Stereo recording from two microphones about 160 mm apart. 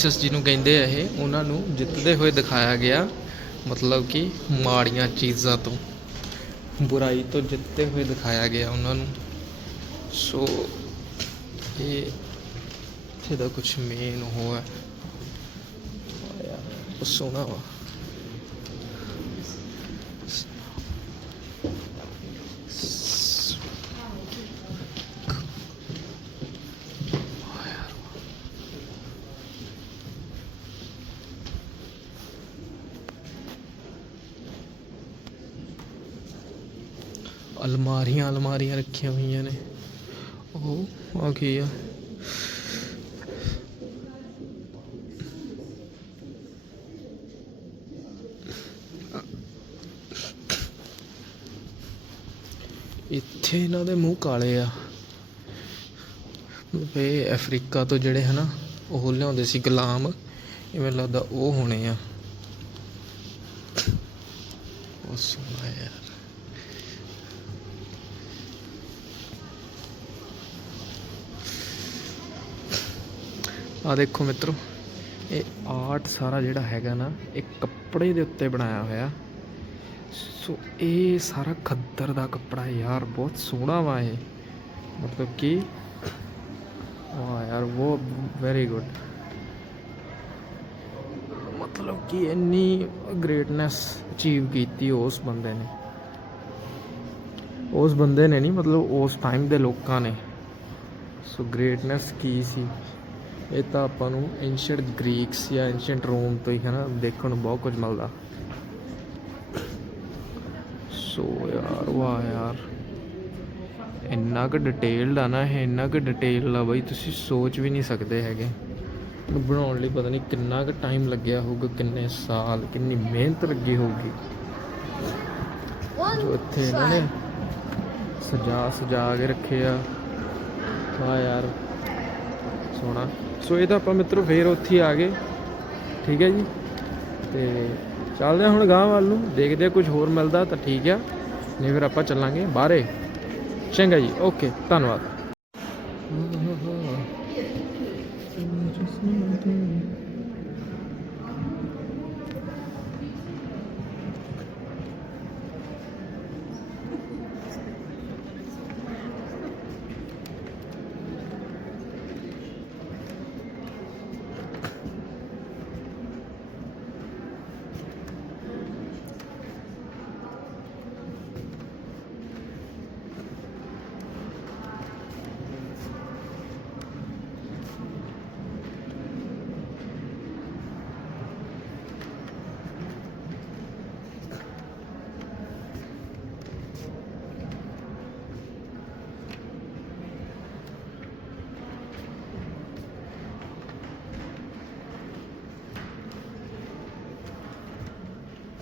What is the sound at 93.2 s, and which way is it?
Speech, 25° left (ahead or behind).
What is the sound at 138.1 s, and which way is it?
Speech, 20° left (ahead or behind).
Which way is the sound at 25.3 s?
20° left (ahead or behind).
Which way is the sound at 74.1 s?
10° left (ahead or behind).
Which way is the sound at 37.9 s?
15° left (ahead or behind).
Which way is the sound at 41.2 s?
15° left (ahead or behind).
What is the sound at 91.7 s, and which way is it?
Speech, centre (ahead or behind).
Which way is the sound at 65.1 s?
10° left (ahead or behind).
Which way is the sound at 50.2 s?
15° left (ahead or behind).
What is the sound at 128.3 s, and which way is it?
Speech, 10° left (ahead or behind).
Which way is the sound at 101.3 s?
10° left (ahead or behind).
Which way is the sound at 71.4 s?
25° left (ahead or behind).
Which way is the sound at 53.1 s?
30° left (ahead or behind).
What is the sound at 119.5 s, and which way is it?
Speech, 30° left (ahead or behind).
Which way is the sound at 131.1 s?
30° left (ahead or behind).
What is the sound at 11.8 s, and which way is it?
Speech, 20° left (ahead or behind).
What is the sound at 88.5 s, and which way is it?
Speech, 10° left (ahead or behind).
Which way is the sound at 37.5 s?
15° left (ahead or behind).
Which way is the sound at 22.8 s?
25° left (ahead or behind).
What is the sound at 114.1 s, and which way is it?
Speech, centre (ahead or behind).